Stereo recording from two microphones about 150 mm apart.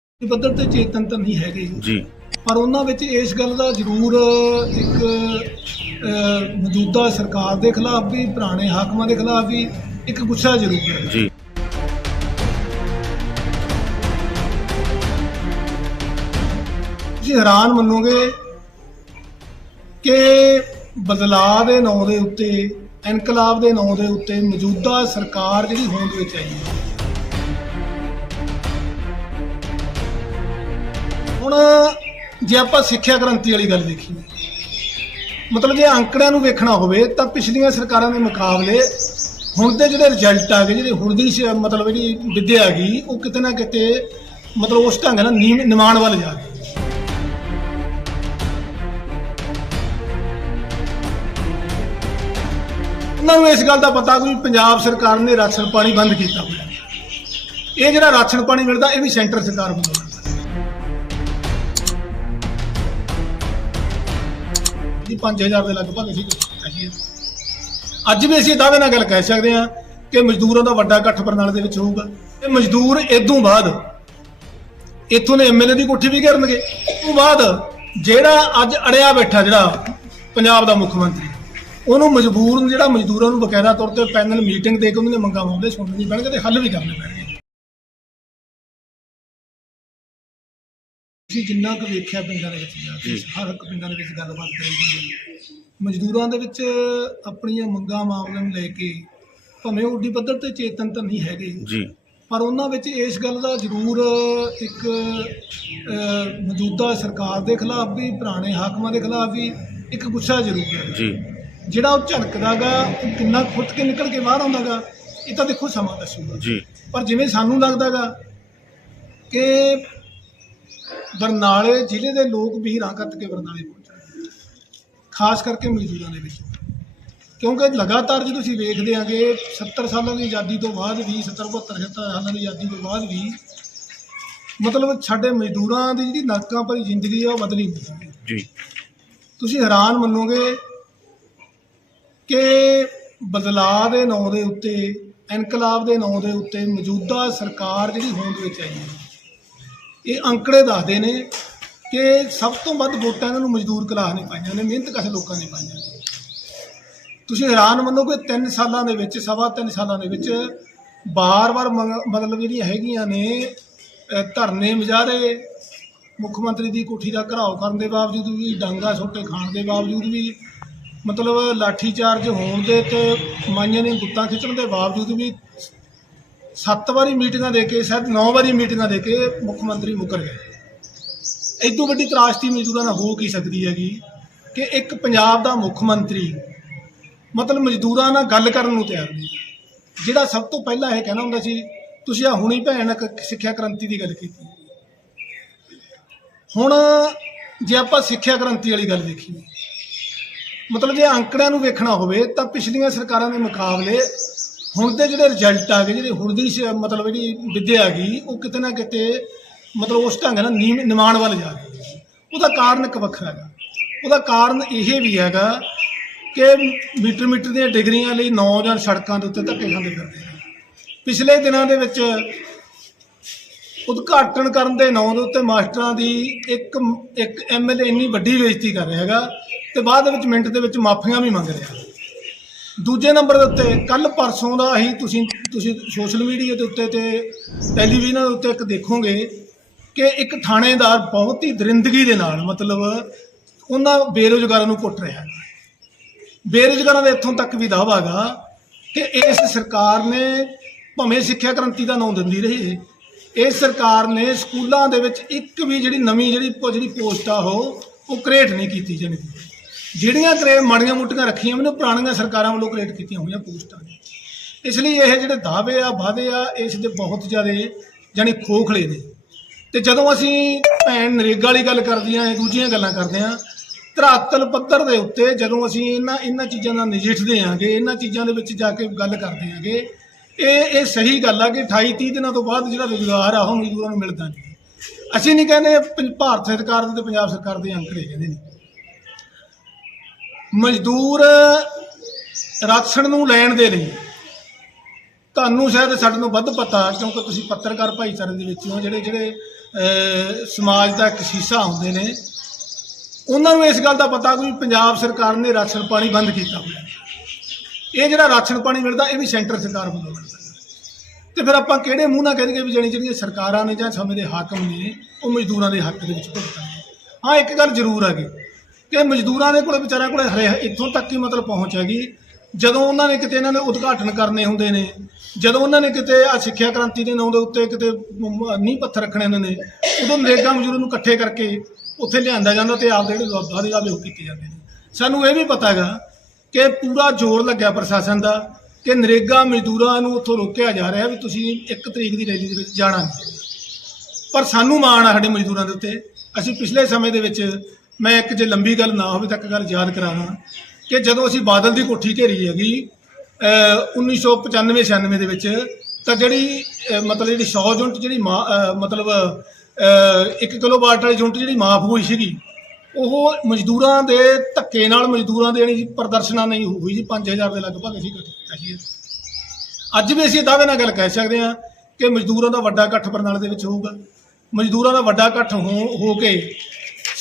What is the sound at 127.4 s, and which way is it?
A man's voice, 10° right (ahead or behind).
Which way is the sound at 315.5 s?
15° right (ahead or behind).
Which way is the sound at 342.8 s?
5° right (ahead or behind).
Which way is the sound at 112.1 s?
10° right (ahead or behind).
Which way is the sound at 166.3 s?
10° right (ahead or behind).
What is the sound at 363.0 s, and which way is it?
A man's voice, 10° right (ahead or behind).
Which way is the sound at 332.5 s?
10° right (ahead or behind).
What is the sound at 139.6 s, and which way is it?
A man's voice, 5° right (ahead or behind).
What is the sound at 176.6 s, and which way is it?
A man's voice, 10° right (ahead or behind).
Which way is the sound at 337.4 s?
10° right (ahead or behind).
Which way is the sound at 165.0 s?
10° right (ahead or behind).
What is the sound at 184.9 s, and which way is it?
A man's voice, 10° right (ahead or behind).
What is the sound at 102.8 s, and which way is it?
A man's voice, 35° right (ahead or behind).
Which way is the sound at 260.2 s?
10° right (ahead or behind).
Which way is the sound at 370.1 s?
10° right (ahead or behind).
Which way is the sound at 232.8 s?
10° right (ahead or behind).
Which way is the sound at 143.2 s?
5° right (ahead or behind).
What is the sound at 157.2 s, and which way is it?
Speech, 10° right (ahead or behind).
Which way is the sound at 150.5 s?
10° right (ahead or behind).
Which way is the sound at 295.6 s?
10° right (ahead or behind).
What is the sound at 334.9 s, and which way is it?
A man's voice, 10° right (ahead or behind).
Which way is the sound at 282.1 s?
10° right (ahead or behind).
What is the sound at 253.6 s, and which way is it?
A man's voice, 10° right (ahead or behind).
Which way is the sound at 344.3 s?
15° right (ahead or behind).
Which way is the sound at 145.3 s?
10° right (ahead or behind).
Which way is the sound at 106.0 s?
10° right (ahead or behind).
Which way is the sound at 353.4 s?
10° right (ahead or behind).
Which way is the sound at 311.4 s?
10° right (ahead or behind).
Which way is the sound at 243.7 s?
15° right (ahead or behind).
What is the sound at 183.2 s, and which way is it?
A man's voice, 40° right (ahead or behind).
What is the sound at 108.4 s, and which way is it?
A man's voice, 10° right (ahead or behind).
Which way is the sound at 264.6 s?
10° right (ahead or behind).